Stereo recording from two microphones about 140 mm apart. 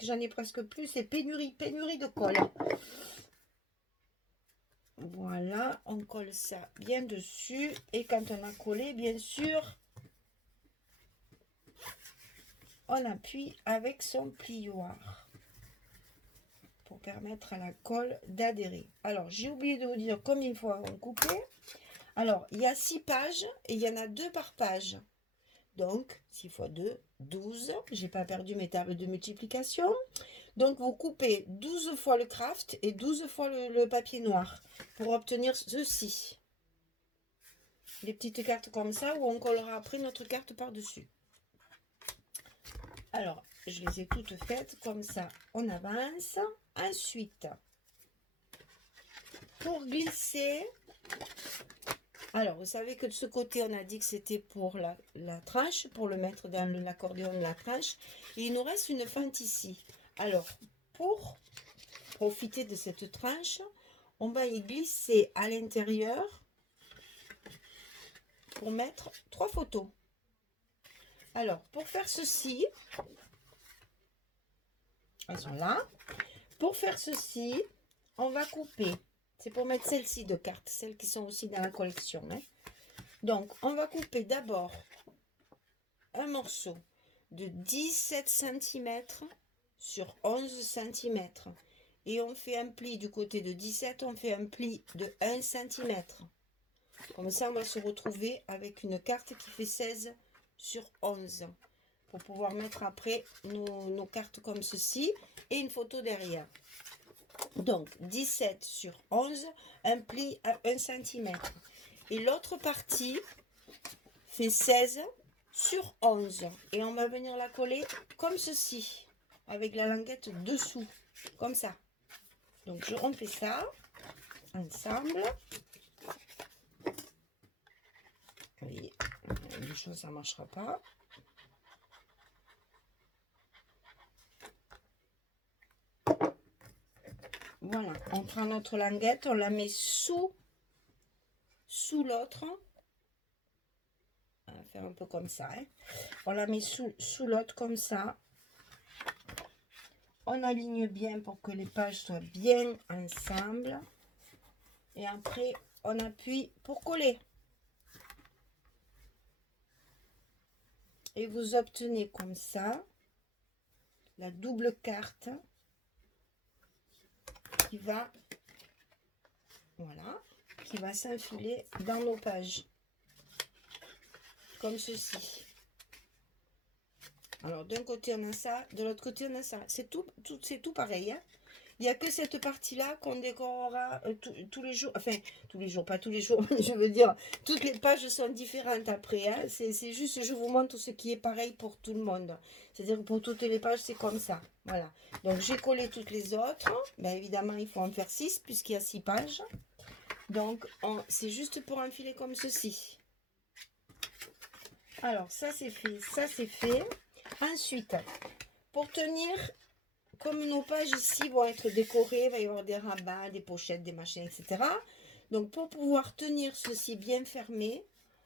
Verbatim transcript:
J'en ai presque plus. C'est pénurie, pénurie de colle. Voilà, on colle ça bien dessus. Et quand on a collé, bien sûr, on appuie avec son plioir pour permettre à la colle d'adhérer. Alors, j'ai oublié de vous dire combien il faut en couper. Alors, il y a six pages et il y en a deux par page. Donc, six fois deux, douze. Je n'ai pas perdu mes tables de multiplication. Donc, vous coupez douze fois le craft et douze fois le, le papier noir pour obtenir ceci. Des petites cartes comme ça où on collera après notre carte par-dessus. Alors, je les ai toutes faites comme ça. On avance. Ensuite, pour glisser... Alors, vous savez que de ce côté, on a dit que c'était pour la, la tranche, pour le mettre dans l'accordéon de la tranche. Et il nous reste une fente ici. Alors, pour profiter de cette tranche, on va y glisser à l'intérieur pour mettre trois photos. Alors, pour faire ceci, elles sont là. Pour faire ceci, on va couper. C'est pour mettre celles-ci de cartes, celles qui sont aussi dans la collection. Hein. Donc, on va couper d'abord un morceau de dix-sept centimètres sur onze centimètres. Et on fait un pli du côté de dix-sept, on fait un pli de un centimètre. Comme ça, on va se retrouver avec une carte qui fait seize sur onze. Pour pouvoir mettre après nos, nos cartes comme ceci et une photo derrière. Donc, dix-sept sur onze, un pli à un centimètre. Et l'autre partie fait seize sur onze. Et on va venir la coller comme ceci, avec la languette dessous, comme ça. Donc, je, on fait ça ensemble. Oui, les choses, ça ne marchera pas. Voilà, on prend notre languette, on la met sous, sous l'autre. On va faire un peu comme ça. Hein. On la met sous, sous l'autre comme ça. On aligne bien pour que les pages soient bien ensemble. Et après, on appuie pour coller. Et vous obtenez comme ça la double carte. Qui va, voilà, qui va s'enfiler dans nos pages, comme ceci. Alors, d'un côté, on a ça, de l'autre côté, on a ça. C'est tout, tout, c'est tout pareil. Hein. Il n'y a que cette partie-là qu'on décorera euh, tous les jours. Enfin, tous les jours, pas tous les jours, je veux dire, toutes les pages sont différentes après. Hein. C'est juste, je vous montre ce qui est pareil pour tout le monde. C'est-à-dire que pour toutes les pages, c'est comme ça. Voilà. Donc, j'ai collé toutes les autres. Bien évidemment, il faut en faire six, puisqu'il y a six pages. Donc, c'est juste pour enfiler comme ceci. Alors, ça, c'est fait. Ça, c'est fait. Ensuite, pour tenir... Comme nos pages ici vont être décorées, il va y avoir des rabats, des pochettes, des machins, et cetera. Donc, pour pouvoir tenir ceci bien fermé,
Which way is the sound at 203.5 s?
5° right (ahead or behind).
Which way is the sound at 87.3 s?
50° left (ahead or behind).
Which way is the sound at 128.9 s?
15° right (ahead or behind).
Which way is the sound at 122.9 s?
45° left (ahead or behind).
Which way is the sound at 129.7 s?
45° left (ahead or behind).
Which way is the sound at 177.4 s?
50° left (ahead or behind).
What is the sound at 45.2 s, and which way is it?
Speech, 45° left (ahead or behind).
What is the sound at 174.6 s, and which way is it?
Speech, 45° left (ahead or behind).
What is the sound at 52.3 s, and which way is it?
Speech, 50° left (ahead or behind).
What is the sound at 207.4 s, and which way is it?
Speech, 40° left (ahead or behind).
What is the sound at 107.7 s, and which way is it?
Speech, 45° left (ahead or behind).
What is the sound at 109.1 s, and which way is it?
Speech, 50° left (ahead or behind).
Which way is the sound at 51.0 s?
Centre (ahead or behind).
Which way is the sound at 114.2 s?
50° left (ahead or behind).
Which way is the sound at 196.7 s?
50° left (ahead or behind).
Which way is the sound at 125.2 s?
5° right (ahead or behind).